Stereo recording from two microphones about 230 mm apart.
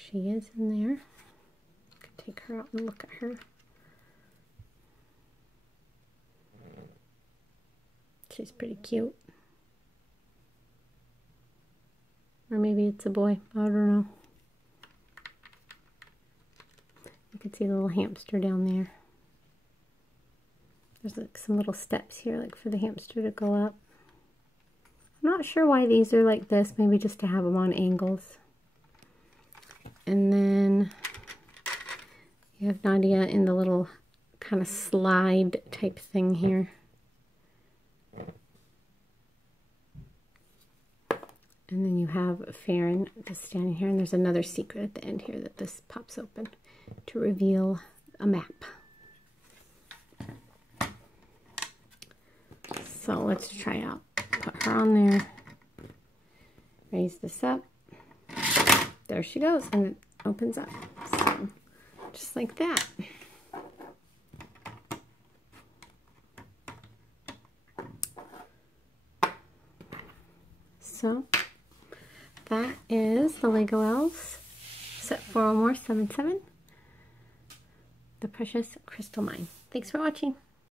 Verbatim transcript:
She is in there. I could take her out and look at her. She's pretty cute. Or maybe it's a boy. I don't know. You can see the little hamster down there. There's like some little steps here, like for the hamster to go up. I'm not sure why these are like this. Maybe just to have them on angles. And then you have Nadia in the little kind of slide type thing here. And then you have Farron just standing here, and there's another secret at the end here that this pops open to reveal a map. So let's try out. Put her on there. Raise this up. There she goes, and it opens up. So, just like that. So that is the Lego Elves set four oh more seven seven, The Precious Crystal Mine. Thanks for watching.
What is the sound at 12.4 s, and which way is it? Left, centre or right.
Speech, centre.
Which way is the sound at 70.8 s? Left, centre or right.
Centre.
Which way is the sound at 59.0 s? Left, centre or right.
Centre.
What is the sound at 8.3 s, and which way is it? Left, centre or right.
Speech, centre.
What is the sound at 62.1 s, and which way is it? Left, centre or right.
Speech, centre.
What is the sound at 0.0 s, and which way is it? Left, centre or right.
Speech, centre.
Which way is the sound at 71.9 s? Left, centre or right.
Centre.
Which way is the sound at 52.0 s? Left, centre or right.
Centre.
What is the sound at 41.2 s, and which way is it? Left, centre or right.
Speech, centre.